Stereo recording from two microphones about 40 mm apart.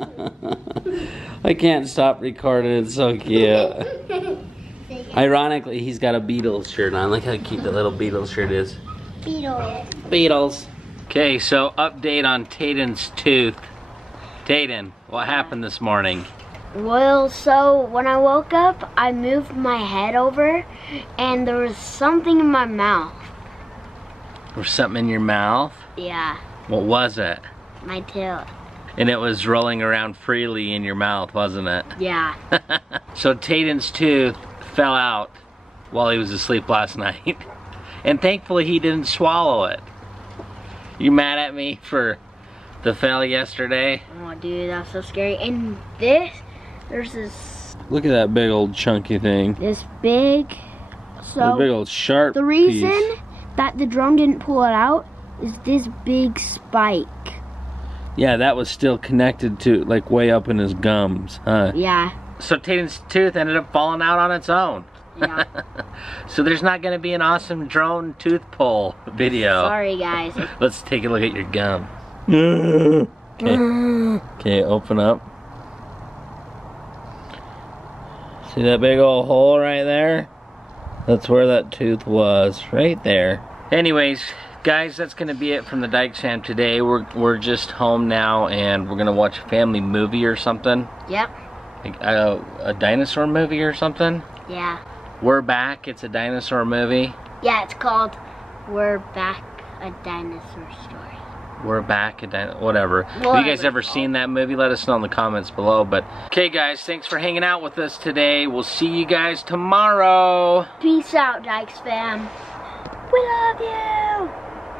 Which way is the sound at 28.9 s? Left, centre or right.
Right.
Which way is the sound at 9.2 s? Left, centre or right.
Right.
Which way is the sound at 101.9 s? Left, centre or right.
Centre.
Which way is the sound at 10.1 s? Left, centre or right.
Centre.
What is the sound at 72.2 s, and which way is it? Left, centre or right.
Speech, centre.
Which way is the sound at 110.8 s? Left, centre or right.
Centre.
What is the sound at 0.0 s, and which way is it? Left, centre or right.
Speech, centre.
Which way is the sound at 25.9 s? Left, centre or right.
Centre.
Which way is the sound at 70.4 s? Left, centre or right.
Centre.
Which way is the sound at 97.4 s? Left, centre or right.
Centre.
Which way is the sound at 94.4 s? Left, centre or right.
Centre.